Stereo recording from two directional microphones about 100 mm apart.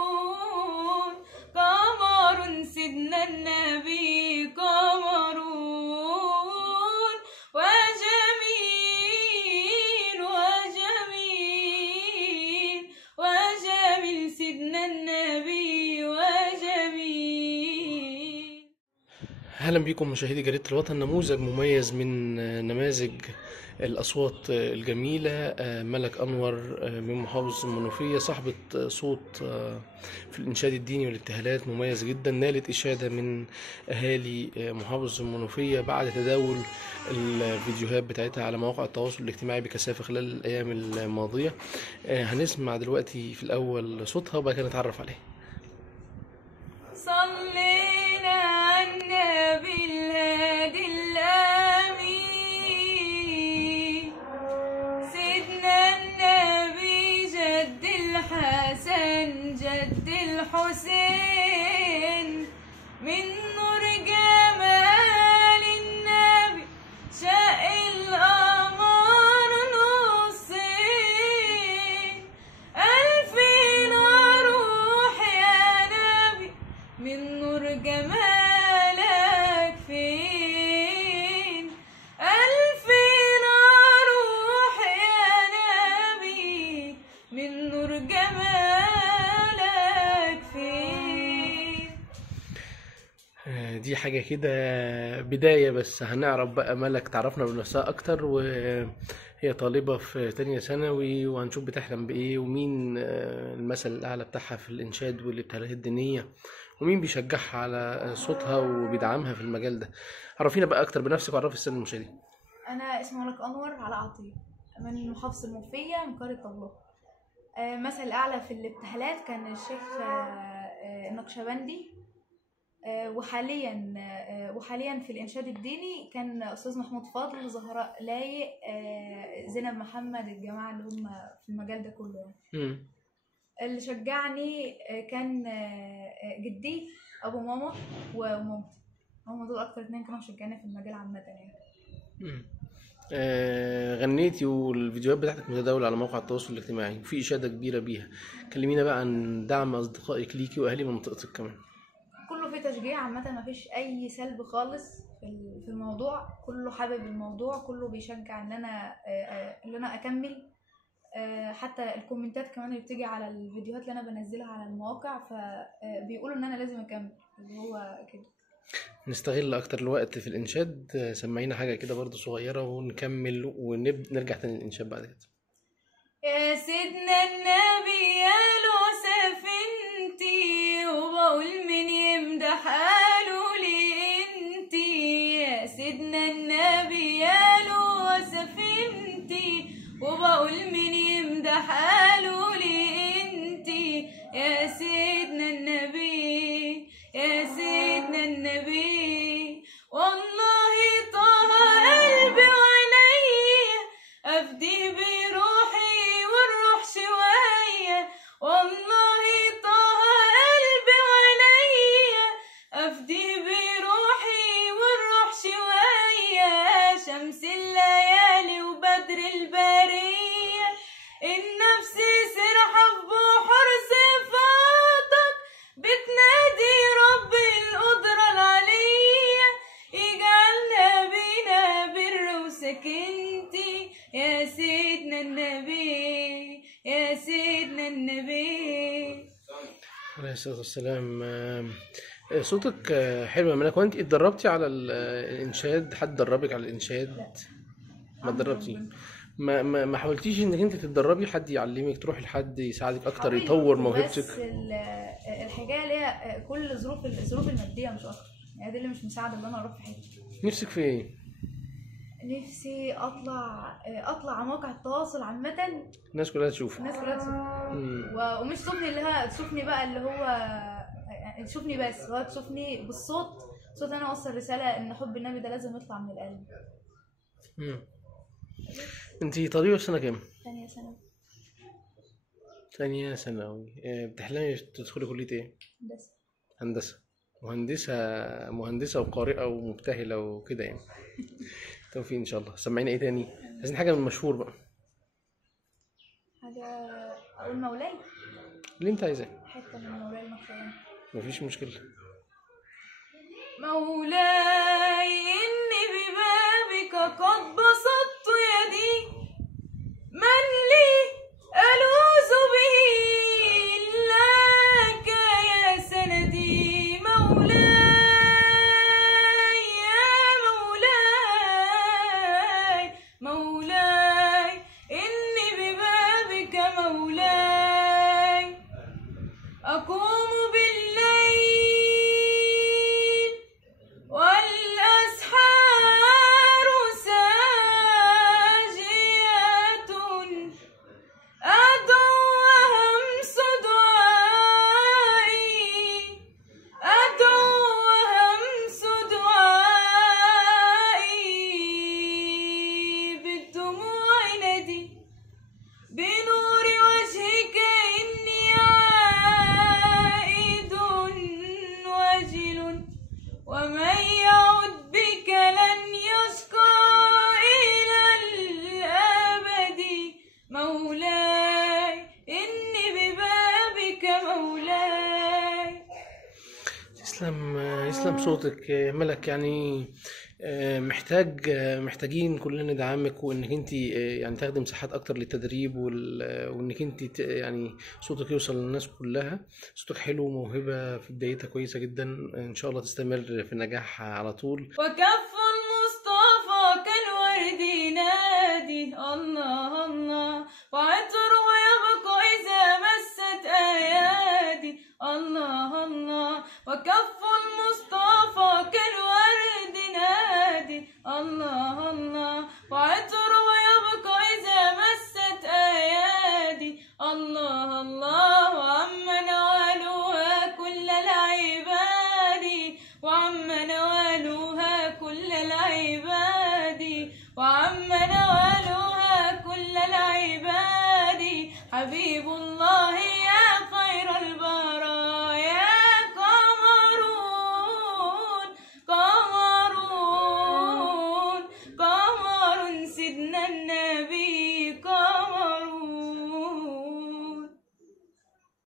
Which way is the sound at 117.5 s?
25° right (ahead or behind).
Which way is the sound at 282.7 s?
Centre (ahead or behind).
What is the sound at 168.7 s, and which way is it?
Speech, 15° right (ahead or behind).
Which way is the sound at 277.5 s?
10° right (ahead or behind).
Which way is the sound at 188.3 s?
35° right (ahead or behind).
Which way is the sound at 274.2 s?
25° right (ahead or behind).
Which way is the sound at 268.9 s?
30° right (ahead or behind).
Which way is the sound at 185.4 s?
25° right (ahead or behind).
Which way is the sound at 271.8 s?
30° right (ahead or behind).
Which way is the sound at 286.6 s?
10° right (ahead or behind).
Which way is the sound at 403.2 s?
40° right (ahead or behind).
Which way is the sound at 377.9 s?
5° right (ahead or behind).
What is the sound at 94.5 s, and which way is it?
Speech, 10° right (ahead or behind).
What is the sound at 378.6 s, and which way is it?
Speech, 10° left (ahead or behind).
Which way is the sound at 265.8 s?
10° right (ahead or behind).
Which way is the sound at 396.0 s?
50° right (ahead or behind).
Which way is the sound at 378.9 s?
5° right (ahead or behind).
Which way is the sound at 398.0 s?
40° right (ahead or behind).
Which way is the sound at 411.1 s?
35° right (ahead or behind).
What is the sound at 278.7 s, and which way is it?
Speech, 5° left (ahead or behind).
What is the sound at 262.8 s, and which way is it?
A woman's voice, 25° right (ahead or behind).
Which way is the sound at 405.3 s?
40° right (ahead or behind).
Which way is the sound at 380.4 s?
5° left (ahead or behind).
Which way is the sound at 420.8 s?
50° right (ahead or behind).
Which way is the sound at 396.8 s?
45° right (ahead or behind).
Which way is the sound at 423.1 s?
60° right (ahead or behind).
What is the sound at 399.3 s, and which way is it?
Music, 40° right (ahead or behind).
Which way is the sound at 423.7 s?
50° right (ahead or behind).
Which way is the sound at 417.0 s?
50° right (ahead or behind).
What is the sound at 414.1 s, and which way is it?
Singing, 55° right (ahead or behind).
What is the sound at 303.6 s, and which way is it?
Female singing, 25° right (ahead or behind).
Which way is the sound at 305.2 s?
20° right (ahead or behind).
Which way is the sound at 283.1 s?
15° right (ahead or behind).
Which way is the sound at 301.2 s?
10° right (ahead or behind).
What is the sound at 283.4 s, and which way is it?
Speech, 15° right (ahead or behind).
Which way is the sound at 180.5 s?
25° right (ahead or behind).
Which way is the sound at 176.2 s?
35° right (ahead or behind).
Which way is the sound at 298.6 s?
10° right (ahead or behind).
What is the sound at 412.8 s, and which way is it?
Music, 45° right (ahead or behind).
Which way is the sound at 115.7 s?
30° right (ahead or behind).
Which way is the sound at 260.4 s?
10° right (ahead or behind).